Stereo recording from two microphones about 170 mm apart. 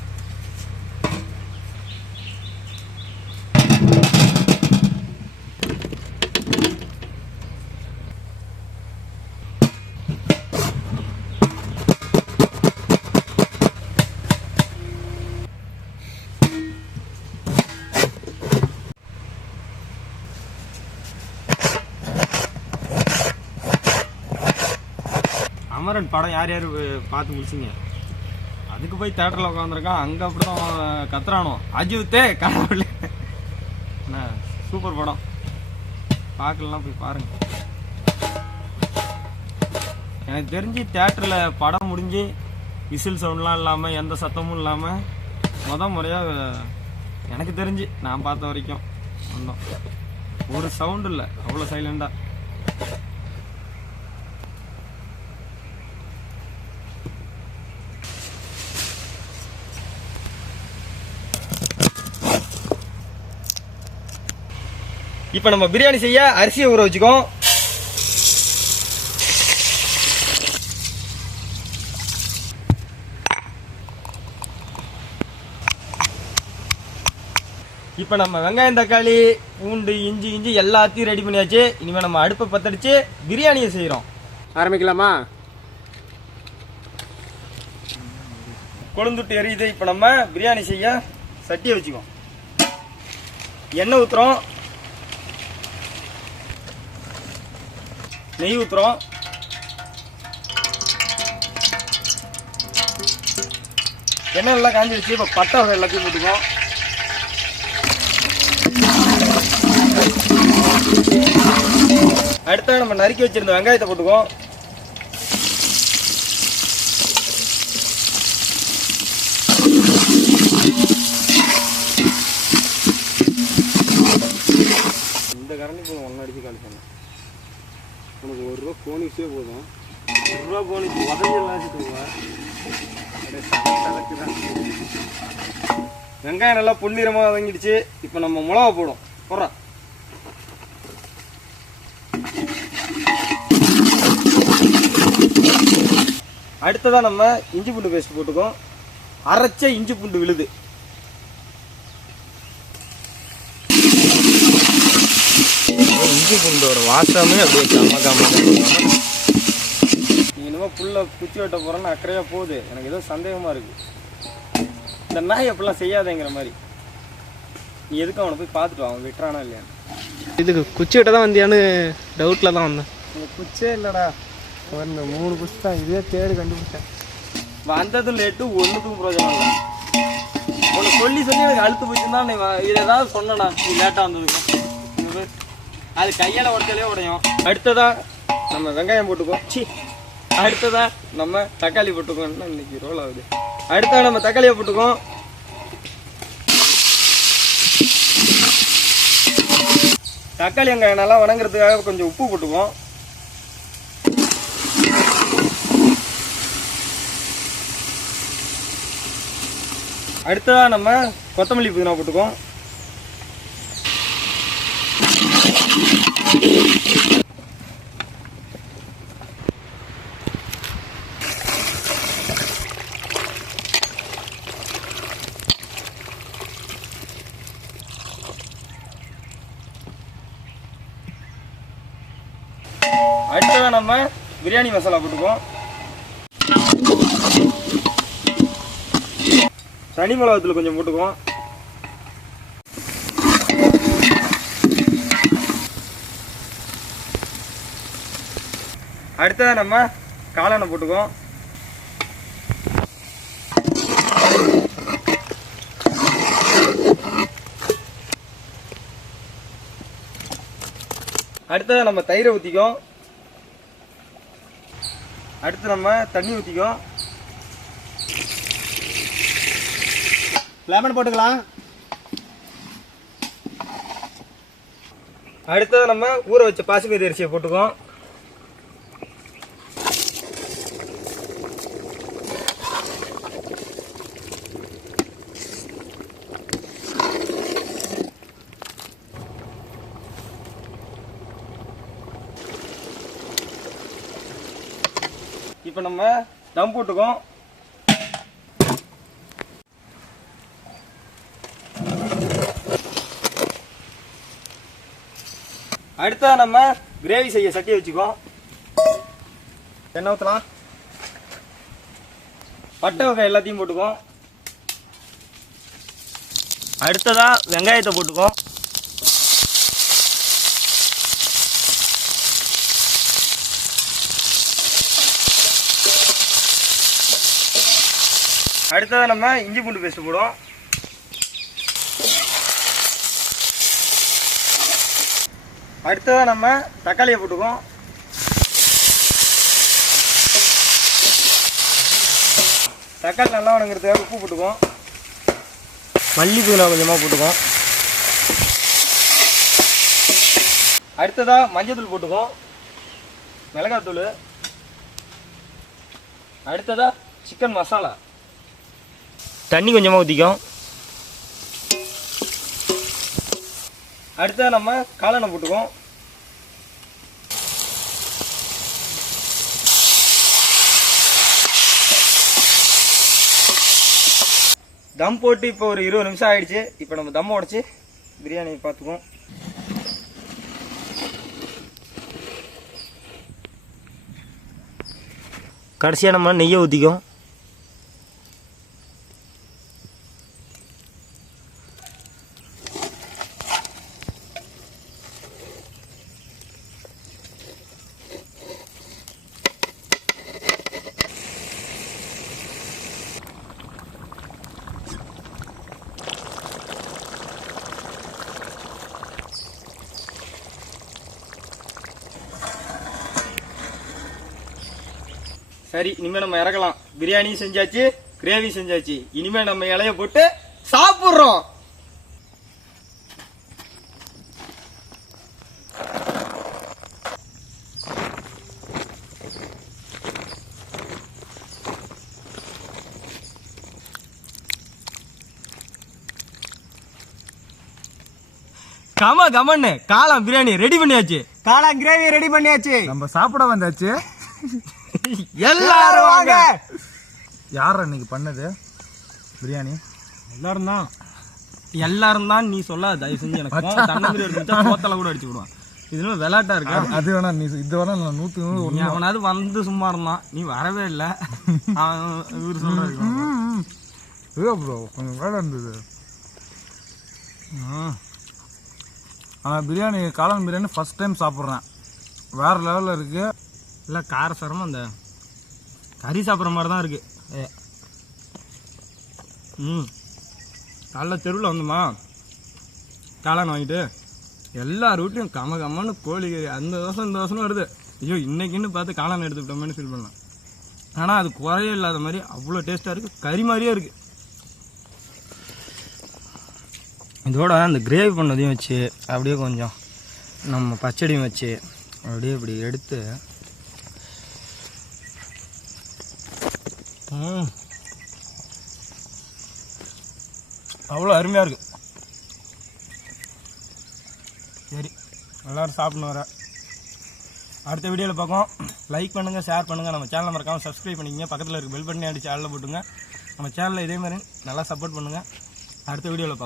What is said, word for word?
அமரன் படம் யார் யார் பார்த்து முடிச்சிங்க? அதுக்கு போய் தேட்டரில் உட்காந்துருக்கான், அங்கே அப்படி தான் கத்துறானோ அஜித்தே கடவுள். என்ன சூப்பர் படம், பார்க்கலாம் போய் பாருங்க. எனக்கு தெரிஞ்சு தேட்டரில் படம் முடிஞ்சு விசில் சவுண்ட்லாம் இல்லாமல் எந்த சத்தமும் இல்லாமல் முத முறையாக எனக்கு தெரிஞ்சு நான் பார்த்த வரைக்கும் வந்தோம். ஒரு சவுண்டு இல்லை, அவ்வளோ சைலண்டாக. இப்போ நம்ம பிரியாணி செய்ய அரிசியை ஊற வச்சுக்கோம். இப்போ நம்ம வெங்காயம் தக்காளி பூண்டு இஞ்சி இஞ்சி எல்லாத்தையும் ரெடி பண்ணியாச்சு. இனிமேல் நம்ம அடுப்பை பத்தடிச்சு பிரியாணியை செய்கிறோம். ஆரம்பிக்கலாமா? கொழுந்துட்டு எரியுது. இப்போ நம்ம பிரியாணி செய்ய சட்டியை வச்சுக்கோம். எண்ணெய் ஊற்றுறோம், நெய் ஊற்றுறோம், எண்ணெய் நல்லா காஞ்சிடுச்சு. இப்போ பட்டை வகை எல்லாத்தையும் போட்டுக்குவோம். அடுத்த நம்ம நறுக்கி வச்சிருந்த வெங்காயத்தை போட்டுக்குவோம். இந்த கரண்டி போதும், ஒன்று அடிச்சு காலிப்பாங்க. உனக்கு ஒரு ரூபா போனிக்ஸே போதும். ஒரு ரூபா போனிக்ஸ் உதஞ்செல்லாம் வெங்காயம் நல்லா பொன்னிறமாக வதங்கிடுச்சு. இப்போ நம்ம மிளகா போடும் போடுறோம். அடுத்ததான் நம்ம இஞ்சி பூண்டு பேஸ்ட் போட்டுக்கோம். அரைச்ச இஞ்சி பூண்டு விழுது. இஞ்சி பூண்டோட வாசமே அப்படியே கம்ம கம்ம. நீ என்னமோ புல்ல குச்சி வெட்ட போறேன்னு அக்கறையா போகுது. எனக்கு ஏதோ சந்தேகமா இருக்கு. இந்த நாய் அப்படிலாம் செய்யாதேங்கிற மாதிரி. நீ எதுக்கு அவனை போய் பார்த்துட்டு அவன் விட்டுறானா இல்லையா? இதுக்கு குச்சி வெட்ட தான் வந்தியான்னு டவுட்ல தான் வந்தேன். குச்சே இல்லடா, ஒரு மூணு குச்சி தான். இதே தேடி கண்டுபிடிச்சேன். வந்ததும் லேட்டு ஒன்றுக்கும் பிரயோஜனம் இல்லை. உன்னை சொல்லி சொல்லி எனக்கு அழுத்து போச்சுன்னா நீ இது ஏதாவது சொன்னா நீ லேட்டாக வந்ததுக்கு அது கையால் உடச்சாலே உடையும். அடுத்ததான் நம்ம வெங்காயம் போட்டுக்கோம். சி அடுத்ததான் நம்ம தக்காளி போட்டுக்கோன்னா இன்னைக்கு ரோல் ஆகுது. அடுத்ததான் நம்ம தக்காளியை போட்டுக்கோம். தக்காளி வெங்காயம் நல்லா வணங்குறதுக்காக கொஞ்சம் உப்பு போட்டுக்குவோம். அடுத்ததான் நம்ம கொத்தமல்லி புதினா போட்டுக்குவோம். அடுத்ததான் நம்ம பிரியாணி மசாலா போட்டுக்குவோம். தனி மிளகாத்தூள் கொஞ்சம் போட்டுக்குவோம். அடுத்ததான் நம்ம காளானை போட்டுக்குவோம். அடுத்ததான் நம்ம தயிரை ஊற்றிக்குவோம். அடுத்து நம்ம தண்ணி ஊற்றிக்குவோம். லெமன் போட்டுக்கலாம். அடுத்தது நம்ம ஊற வச்ச பாசிமதி அரிசியை போட்டுக்குவோம். இப்போ நம்ம தம் போட்டுக்குவோம். அடுத்தா நம்ம கிரேவி செய்ய சட்டி வச்சுக்குவோம். எண்ணெய் ஊற்றலாம். பட்டை வகை எல்லாத்தையும் போட்டுக்குவோம். அடுத்ததா வெங்காயத்தை போட்டுக்குவோம். அடுத்ததா நம்ம இஞ்சி பூண்டு பேஸ்ட் போடுவோம். அடுத்ததா நம்ம தக்காளியை போட்டுக்குவோம். தக்காளி நல்லா வணங்குறதுக்காக உப்பு போட்டுக்குவோம். மல்லி புதினா கொஞ்சமாக போட்டுக்குவோம். அடுத்ததா மஞ்சள் போட்டுக்குவோம். மிளகாத்தூள். அடுத்ததா சிக்கன் மசாலா. தண்ணி கொஞ்சமாக ஊற்றிக்கும். அடுத்தது நம்ம காளானை போட்டுக்குவோம். தம் போட்டு இப்போ ஒரு இருபது நிமிஷம் ஆயிடுச்சு. இப்போ நம்ம தம் உடைச்சு பிரியாணி பார்த்துக்குவோம். கடைசியாக நம்ம நெய்யை ஊற்றிக்கும். சரி, இனிமே நம்ம இறக்கலாம். பிரியாணி செஞ்சாச்சு, கிரேவி செஞ்சாச்சு. இனிமே நம்ம இலைய போட்டு சாப்பிடுறோம். கம கமன்னு காளான் பிரியாணி ரெடி பண்ணியாச்சு. காளான் கிரேவி ரெடி பண்ணியாச்சு. நம்ம சாப்பிட வந்தாச்சு. எல்லாரும் வாங்க. யார் இன்னைக்கு பண்ணது பிரியாணி? எல்லாரும் தான். எல்லாரும் தான் நீ சொல்லாத, தயவு செஞ்சு. எனக்கு போத்தல கூட அடிச்சு விடுவான். இது விளையாட்டா இருக்கு. அது வேணா நீ இது வேணா நான் நூத்தி நூறு அவனாவது வந்து சும்மா இருந்தான். நீ வரவே இல்லை. இவரு சொல்றாரு ப்ரோ கொஞ்சம் வேலை இருந்தது. ஆனா பிரியாணி காளான் பிரியாணி ஃபர்ஸ்ட் டைம் சாப்பிட்றேன். வேற லெவலில் இருக்கு. இல்லை காரசாரமாக அந்த கறி சாப்பிட்ற மாதிரி தான் இருக்கு. ம் நல்ல தெருவில் வந்தோமா காளான் வாங்கிட்டு எல்லார் வீட்லையும் கம கம்மன்னு கோழி அந்த தோசை இந்த தோசைன்னு வருது. ஐயோ இன்னைக்குன்னு பார்த்து காளான் எடுத்துக்கிட்டோமேனு ஃபீல் பண்ணலாம். ஆனால் அது குறையே இல்லாத மாதிரி அவ்வளோ டேஸ்ட்டாக இருக்குது. கறி மாதிரியே இருக்குது. இதோட அந்த கிரேவி பண்ணதையும் வச்சு அப்படியே கொஞ்சம் நம்ம பச்சடியும் வச்சு அப்படியே இப்படி எடுத்து அவ்வளோ அருமையாக இருக்குது. சரி, எல்லோரும் சாப்பிட்ணும். வர அடுத்த வீடியோவில் பார்ப்போம். லைக் பண்ணுங்கள், ஷேர் பண்ணுங்கள். நம்ம சேனலை மறக்காமல் சப்ஸ்கிரைப் பண்ணிக்கங்க. பக்கத்தில் இருக்க பெல் பட்டனை அடித்து சேனலில் போட்டுங்க. நம்ம சேனலில் இதே மாதிரி நல்லா சப்போர்ட் பண்ணுங்கள். அடுத்த வீடியோவில் பார்ப்போம்.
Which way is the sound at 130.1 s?
10° left (ahead or behind).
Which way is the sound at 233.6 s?
30° left (ahead or behind).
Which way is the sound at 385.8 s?
15° right (ahead or behind).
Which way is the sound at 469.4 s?
15° left (ahead or behind).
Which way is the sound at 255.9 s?
40° left (ahead or behind).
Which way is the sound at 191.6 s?
5° left (ahead or behind).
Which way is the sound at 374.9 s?
15° left (ahead or behind).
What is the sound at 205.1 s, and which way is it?
Stir, 35° left (ahead or behind).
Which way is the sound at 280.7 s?
40° left (ahead or behind).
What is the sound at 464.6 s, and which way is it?
Speech, centre (ahead or behind).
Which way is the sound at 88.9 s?
10° left (ahead or behind).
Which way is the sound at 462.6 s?
20° left (ahead or behind).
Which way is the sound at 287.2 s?
40° left (ahead or behind).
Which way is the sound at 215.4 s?
5° left (ahead or behind).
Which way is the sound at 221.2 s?
15° left (ahead or behind).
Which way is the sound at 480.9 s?
10° left (ahead or behind).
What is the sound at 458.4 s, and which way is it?
Speech, 15° left (ahead or behind).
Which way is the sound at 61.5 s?
40° left (ahead or behind).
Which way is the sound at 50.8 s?
35° left (ahead or behind).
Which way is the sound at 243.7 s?
15° left (ahead or behind).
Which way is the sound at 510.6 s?
40° left (ahead or behind).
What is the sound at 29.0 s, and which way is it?
Speech, 40° left (ahead or behind).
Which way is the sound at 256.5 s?
30° left (ahead or behind).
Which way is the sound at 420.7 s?
Centre (ahead or behind).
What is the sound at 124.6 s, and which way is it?
Stir, 45° left (ahead or behind).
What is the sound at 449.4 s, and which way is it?
A man's voice, 15° left (ahead or behind).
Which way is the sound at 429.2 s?
60° left (ahead or behind).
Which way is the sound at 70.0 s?
30° left (ahead or behind).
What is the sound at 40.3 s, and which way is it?
Speech, 35° left (ahead or behind).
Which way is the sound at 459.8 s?
25° left (ahead or behind).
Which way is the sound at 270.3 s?
45° left (ahead or behind).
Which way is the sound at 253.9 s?
45° left (ahead or behind).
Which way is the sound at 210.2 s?
5° left (ahead or behind).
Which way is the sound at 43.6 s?
40° left (ahead or behind).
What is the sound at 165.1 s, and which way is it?
Speech, 5° left (ahead or behind).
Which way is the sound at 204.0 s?
10° left (ahead or behind).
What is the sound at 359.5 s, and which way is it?
Speech, 5° right (ahead or behind).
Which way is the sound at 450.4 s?
40° left (ahead or behind).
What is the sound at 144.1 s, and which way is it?
Toilet flush, 35° left (ahead or behind).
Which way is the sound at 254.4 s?
25° left (ahead or behind).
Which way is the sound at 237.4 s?
40° left (ahead or behind).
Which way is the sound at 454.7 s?
20° left (ahead or behind).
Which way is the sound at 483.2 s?
5° left (ahead or behind).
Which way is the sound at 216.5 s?
10° left (ahead or behind).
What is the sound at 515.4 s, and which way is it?
A man's voice, 15° left (ahead or behind).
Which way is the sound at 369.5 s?
30° left (ahead or behind).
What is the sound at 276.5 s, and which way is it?
Speech, centre (ahead or behind).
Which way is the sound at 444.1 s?
15° right (ahead or behind).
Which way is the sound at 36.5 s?
35° left (ahead or behind).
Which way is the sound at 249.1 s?
25° left (ahead or behind).